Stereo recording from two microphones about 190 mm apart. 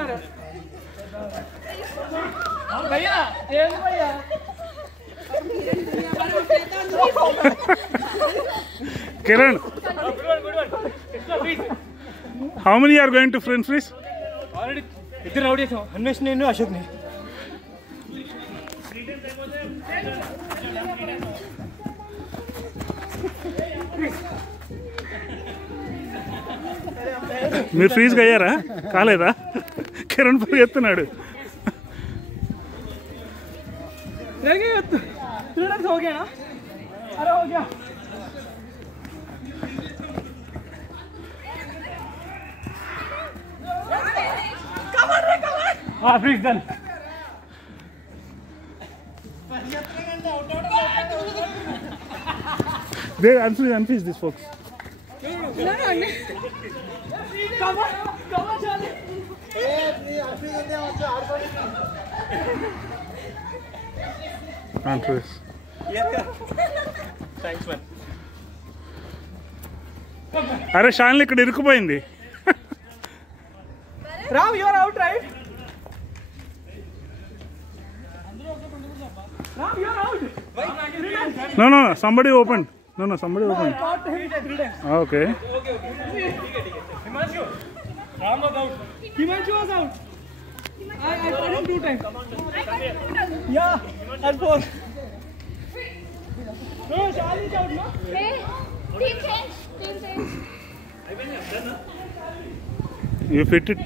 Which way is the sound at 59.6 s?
35° right (ahead or behind).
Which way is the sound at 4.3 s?
35° right (ahead or behind).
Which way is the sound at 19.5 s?
60° right (ahead or behind).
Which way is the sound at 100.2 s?
10° right (ahead or behind).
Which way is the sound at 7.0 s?
5° left (ahead or behind).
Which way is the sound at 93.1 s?
40° right (ahead or behind).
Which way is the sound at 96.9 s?
35° right (ahead or behind).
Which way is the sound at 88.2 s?
35° right (ahead or behind).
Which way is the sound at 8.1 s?
15° left (ahead or behind).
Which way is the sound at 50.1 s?
40° left (ahead or behind).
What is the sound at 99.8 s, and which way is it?
A woman's voice, 15° left (ahead or behind).